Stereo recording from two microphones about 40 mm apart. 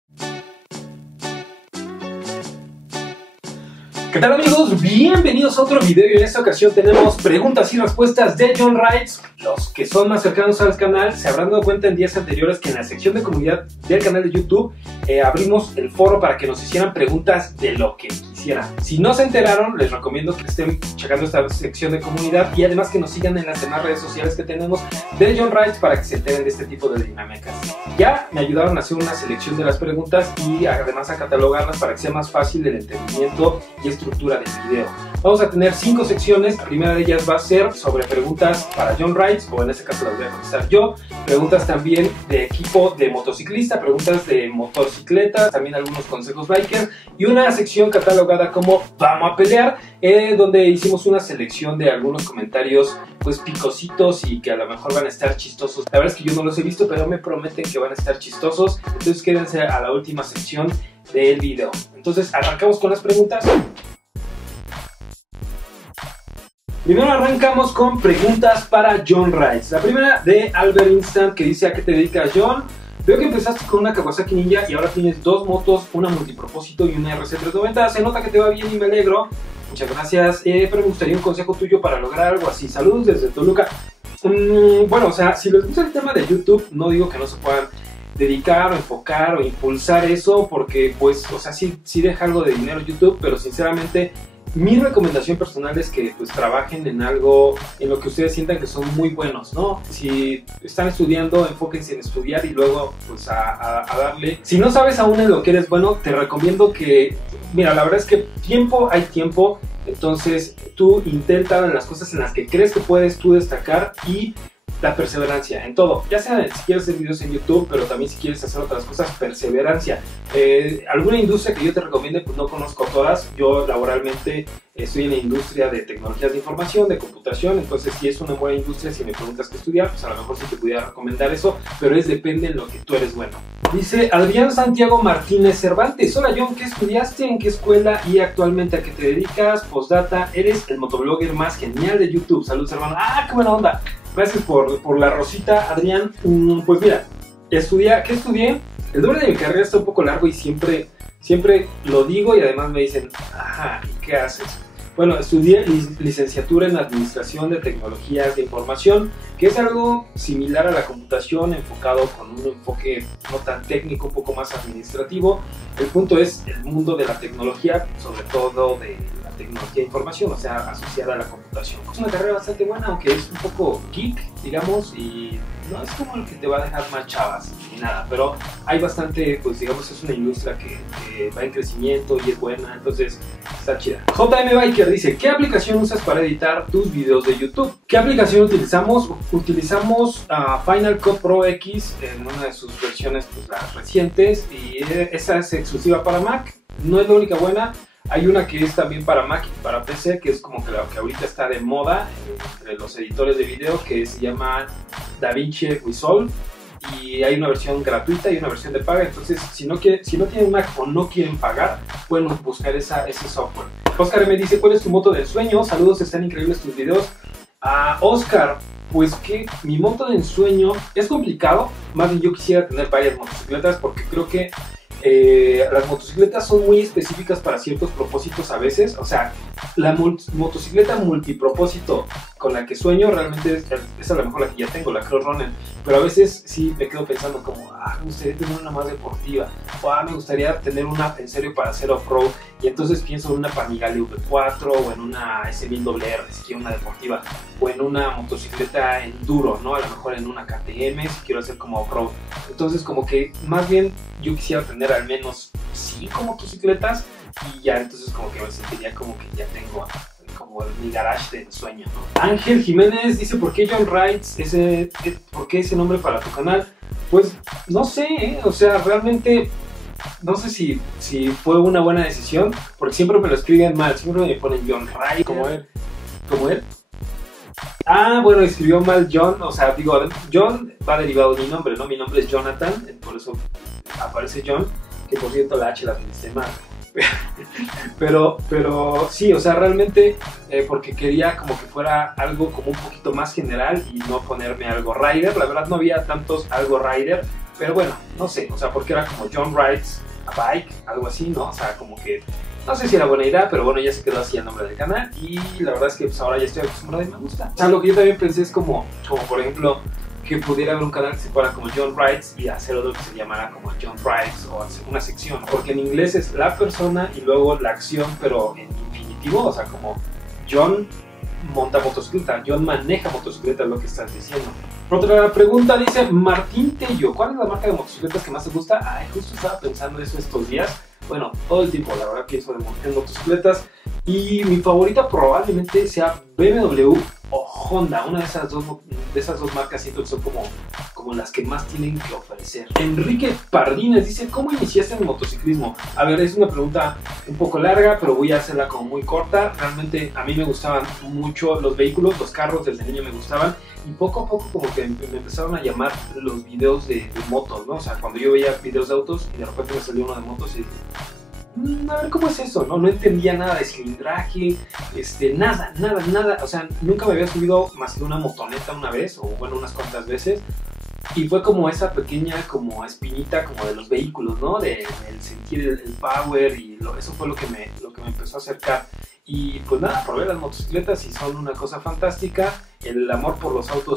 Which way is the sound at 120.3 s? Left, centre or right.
Centre.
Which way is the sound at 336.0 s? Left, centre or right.
Centre.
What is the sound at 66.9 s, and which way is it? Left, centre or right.
Speech, centre.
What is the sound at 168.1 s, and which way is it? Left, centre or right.
Music, centre.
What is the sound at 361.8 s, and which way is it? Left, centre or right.
Speech, centre.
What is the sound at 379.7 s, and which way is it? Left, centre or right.
Speech, centre.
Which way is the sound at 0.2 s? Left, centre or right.
Centre.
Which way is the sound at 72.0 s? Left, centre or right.
Centre.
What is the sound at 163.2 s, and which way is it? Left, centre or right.
Speech, centre.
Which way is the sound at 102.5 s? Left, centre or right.
Centre.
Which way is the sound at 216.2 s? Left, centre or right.
Centre.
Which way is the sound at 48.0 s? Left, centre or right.
Centre.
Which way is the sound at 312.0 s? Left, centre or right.
Centre.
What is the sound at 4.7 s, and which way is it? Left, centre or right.
Speech, centre.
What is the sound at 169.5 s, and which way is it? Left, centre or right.
Speech, centre.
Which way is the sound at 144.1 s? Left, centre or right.
Centre.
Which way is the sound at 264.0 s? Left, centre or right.
Centre.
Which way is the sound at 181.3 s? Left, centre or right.
Centre.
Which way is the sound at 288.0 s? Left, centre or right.
Centre.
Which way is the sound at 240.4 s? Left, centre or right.
Centre.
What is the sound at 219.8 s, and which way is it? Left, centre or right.
Speech, centre.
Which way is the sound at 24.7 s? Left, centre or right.
Centre.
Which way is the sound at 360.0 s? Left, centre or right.
Centre.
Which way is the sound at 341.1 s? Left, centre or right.
Centre.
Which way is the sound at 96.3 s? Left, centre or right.
Centre.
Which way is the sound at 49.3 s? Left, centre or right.
Centre.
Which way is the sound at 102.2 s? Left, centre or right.
Centre.